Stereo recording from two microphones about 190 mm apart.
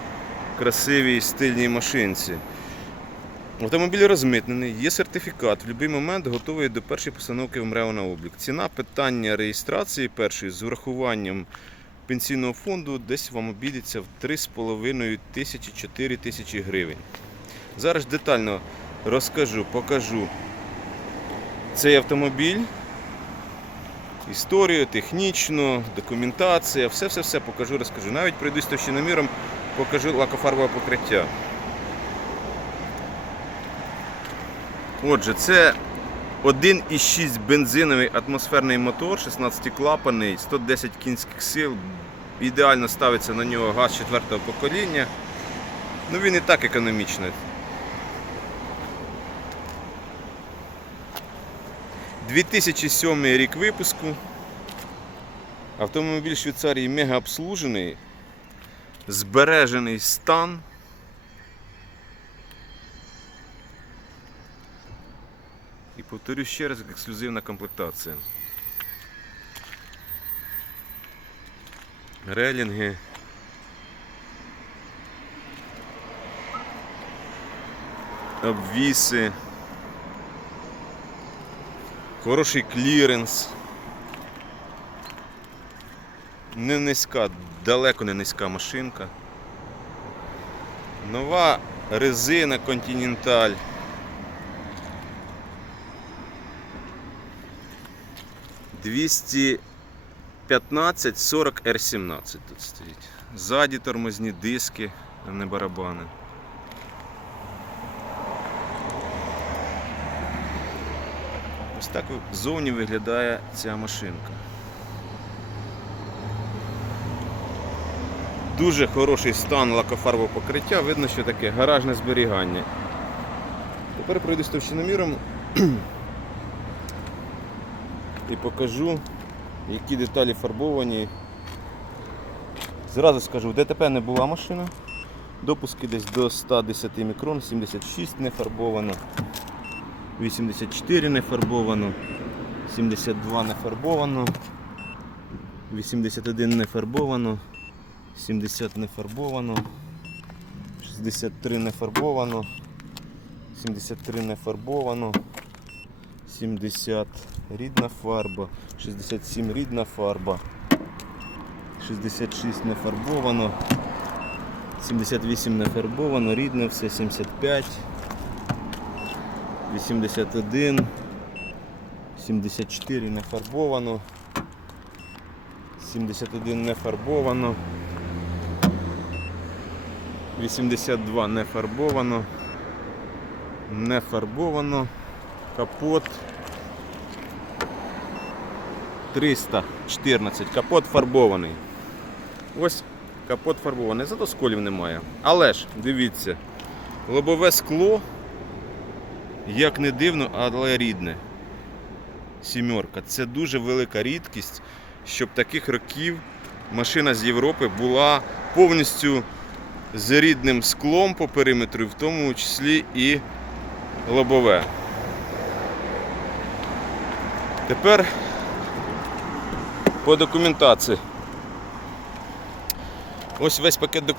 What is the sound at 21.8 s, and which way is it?
Speech, centre (ahead or behind).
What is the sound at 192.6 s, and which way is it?
Speech, 10° right (ahead or behind).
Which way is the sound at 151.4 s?
15° right (ahead or behind).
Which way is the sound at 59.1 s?
5° right (ahead or behind).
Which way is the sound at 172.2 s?
10° right (ahead or behind).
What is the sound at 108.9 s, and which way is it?
Vehicle, 45° left (ahead or behind).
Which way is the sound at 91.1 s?
Centre (ahead or behind).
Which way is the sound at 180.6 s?
Centre (ahead or behind).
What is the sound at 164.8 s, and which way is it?
Speech, 15° right (ahead or behind).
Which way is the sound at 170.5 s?
65° right (ahead or behind).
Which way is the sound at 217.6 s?
10° left (ahead or behind).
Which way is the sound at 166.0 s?
55° right (ahead or behind).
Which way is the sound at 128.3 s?
15° right (ahead or behind).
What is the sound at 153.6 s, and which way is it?
Speech, 15° right (ahead or behind).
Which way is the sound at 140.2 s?
10° right (ahead or behind).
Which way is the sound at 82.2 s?
5° left (ahead or behind).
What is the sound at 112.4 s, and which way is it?
Speech, centre (ahead or behind).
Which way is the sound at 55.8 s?
Centre (ahead or behind).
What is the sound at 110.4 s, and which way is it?
Vehicle, 65° left (ahead or behind).